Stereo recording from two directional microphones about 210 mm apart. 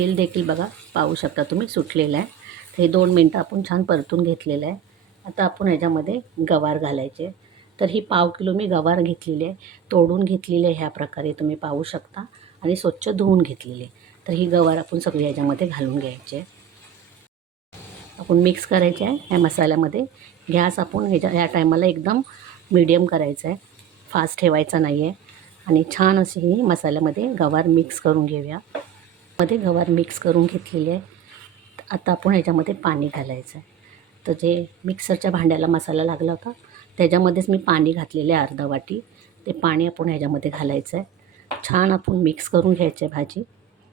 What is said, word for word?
तेल देखील बघा पाहू शकता तुम्ही सुटलेलं आहे. तर हे दोन मिनटं आपण छान परतून घेतलेलं आहे. आता आपण ह्याच्यामध्ये गवार घालायचे. तर ही पाव किलो मी गवार घेतलेली आहे, तोडून घेतलेली आहे ह्या प्रकारे तुम्ही पाहू शकता आणि स्वच्छ धुवून घेतलेली आहे. तर ही गवार आपण सगळी ह्याच्यामध्ये घालून घ्यायचे. आपण मिक्स करायचे आहे ह्या मसाल्यामध्ये. गॅस आपण ह्याच्या ह्या टायमाला एकदम मीडियम करायचा आहे, फास्ट ठेवायचा नाही आहे. आणि छान अशी ही मसाल्यामध्ये गवार मिक्स करून घेऊया. मध्ये गवार मिक्स करून घेतलेली आहे. आता आपण ह्याच्यामध्ये पाणी घालायचं आहे. तर जे मिक्सरच्या भांड्याला मसाला लागला होता त्याच्यामध्येच मी पाणी घातलेले आहे अर्धा वाटी. ते पाणी आपण ह्याच्यामध्ये घालायचं आहे. छान आपण मिक्स करून घ्यायचं आहे भाजी.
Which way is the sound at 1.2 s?
45° right (ahead or behind).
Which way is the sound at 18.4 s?
45° right (ahead or behind).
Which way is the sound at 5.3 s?
40° right (ahead or behind).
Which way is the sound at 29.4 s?
40° right (ahead or behind).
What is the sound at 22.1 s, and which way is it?
A woman's voice, 40° right (ahead or behind).